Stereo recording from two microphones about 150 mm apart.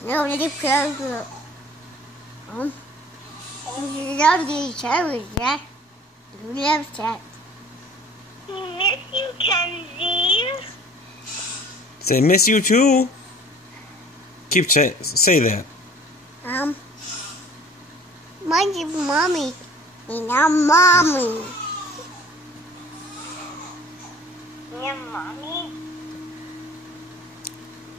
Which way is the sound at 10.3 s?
35° left (ahead or behind).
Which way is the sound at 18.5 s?
Centre (ahead or behind).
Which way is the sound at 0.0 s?
15° left (ahead or behind).